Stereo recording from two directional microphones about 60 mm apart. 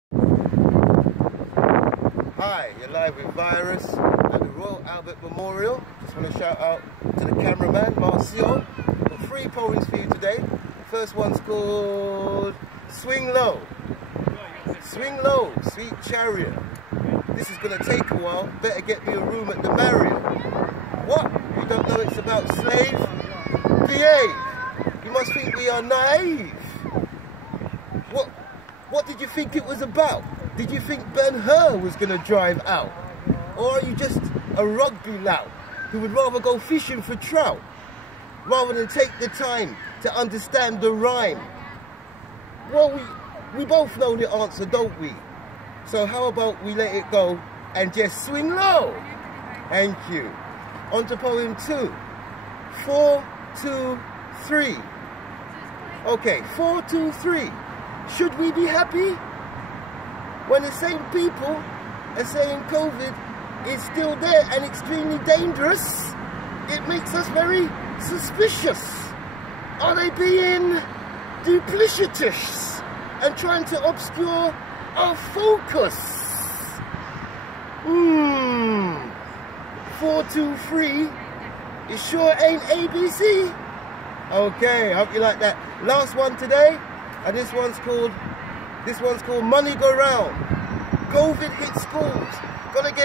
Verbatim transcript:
Hi, you're live with Virus at the Royal Albert Memorial. Just want to shout out to the cameraman, Marcio. Got three poems for you today. The first one's called Swing Low. Swing low, sweet chariot. This is going to take a while. Better get me a room at the Marriott. What? You don't know it's about slave? Behave. You must think we are naive. What, what did you think it was about? Did you think Ben-Hur was going to drive out? Or are you just a rugby lout who would rather go fishing for trout rather than take the time to understand the rhyme? Well, we, we both know the answer, don't we? So how about we let it go and just swing low? Thank you. On to poem two. Four, two, three. Okay, four, two, three. Should we be happy when the same people are saying COVID is still there and extremely dangerous? It makes us very suspicious. Are they being duplicitous and trying to obscure our focus? Hmm. Four, two, three. It sure ain't A B C. Okay, hope you like that. Last one today, and this one's called, this one's called Money Go Round. COVID hit schools. Gotta get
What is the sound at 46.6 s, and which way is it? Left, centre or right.
Speech, left.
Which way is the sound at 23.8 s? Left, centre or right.
Left.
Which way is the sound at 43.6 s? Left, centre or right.
Left.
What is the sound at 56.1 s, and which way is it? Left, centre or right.
Speech, left.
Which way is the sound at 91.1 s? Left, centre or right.
Left.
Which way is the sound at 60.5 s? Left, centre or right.
Left.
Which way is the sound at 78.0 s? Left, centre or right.
Left.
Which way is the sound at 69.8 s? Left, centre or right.
Left.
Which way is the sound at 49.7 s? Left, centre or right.
Left.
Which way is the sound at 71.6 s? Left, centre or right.
Left.